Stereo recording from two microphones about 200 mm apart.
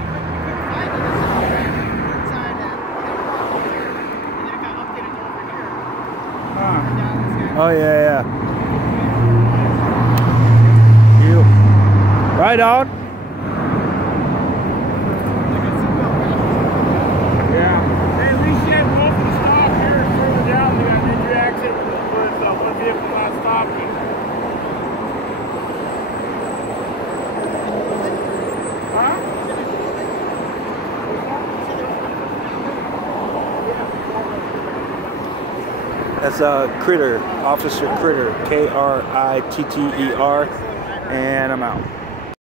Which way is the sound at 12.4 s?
10° right (ahead or behind).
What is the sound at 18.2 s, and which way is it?
Vehicle, 55° left (ahead or behind).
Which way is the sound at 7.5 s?
20° right (ahead or behind).